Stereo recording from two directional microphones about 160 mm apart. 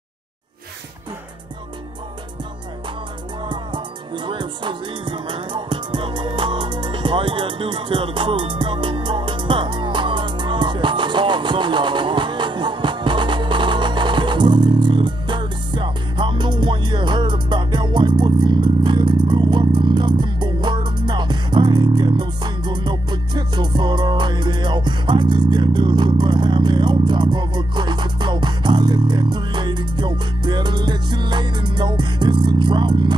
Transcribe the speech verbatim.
This rap shit's easy, man. All you gotta do is tell the truth. Huh. It's hard for some of y'all, though, huh? Welcome to the dirty South. I'm the one you heard about. That white boy from the field blew up from nothing but word of mouth. I ain't got no single, no potential for the radio. I just got the hood behind me on top of a crazy flow. I let that three eighty go. Better let your lady know it's a drought.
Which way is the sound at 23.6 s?
25° right (ahead or behind).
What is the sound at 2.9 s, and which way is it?
Music, 30° right (ahead or behind).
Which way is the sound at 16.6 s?
30° right (ahead or behind).